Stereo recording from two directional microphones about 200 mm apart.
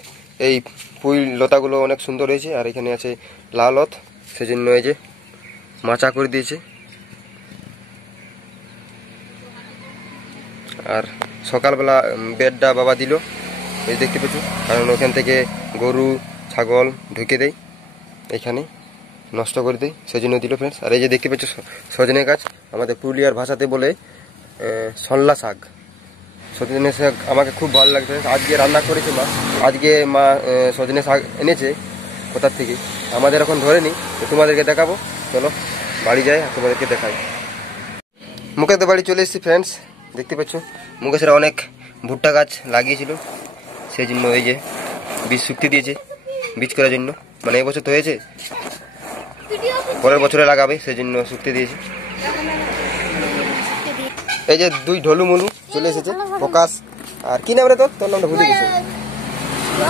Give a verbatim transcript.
এই ফুল লতাগুলো অনেক সুন্দর হয়েছে। আর এখানে আছে লালত, সেজন্য এই যে মাচা করে দিয়েছে। আর সকালবেলা বেডটা বাবা দিল, এই দেখতে পেয়েছো, কারণ ওখান থেকে গরু ছাগল ঢুকে দেয়, এখানে নষ্ট করে দেয়, সেজন্য দিল ফ্রেন্ডস। আর এই যে দেখতে পেয়েছো সজনে গাছ, আমাদের পুরুলিয়ার ভাষাতে বলে সল্লা শাক। সজনে শাক আমাকে খুব ভালো লাগে ফ্রেন্ডস। আজকে রান্না করেছে মা, আজকে মা সজনে শাক এনেছে কোথার থেকে, আমাদের এখন ধরেনি, তো তোমাদেরকে দেখাবো। চলো বাড়ি যাই আর তোমাদেরকে দেখাই। মুকেশের বাড়ি চলে এসেছি ফ্রেন্ডস, দেখতে পাচ্ছ মুকেশের অনেক ভুট্টা গাছ লাগিয়েছিল, সেই জন্য এই যে বীজ শুকতে দিয়েছে বীজ করার জন্য, মানে এই বছর তো হয়েছে, পরের বছরে লাগাবে, সেই জন্য শুকতে দিয়েছে। এই যে দুই ঢলু মলু চলে এসেছে, প্রকাশ আর কি নাম রে তোর, তোর নামটা ভুলে গেছে।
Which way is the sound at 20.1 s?
5° right (ahead or behind).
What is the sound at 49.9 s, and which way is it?
Speech, 5° left (ahead or behind).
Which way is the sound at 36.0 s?
Centre (ahead or behind).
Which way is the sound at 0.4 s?
Centre (ahead or behind).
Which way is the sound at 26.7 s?
5° right (ahead or behind).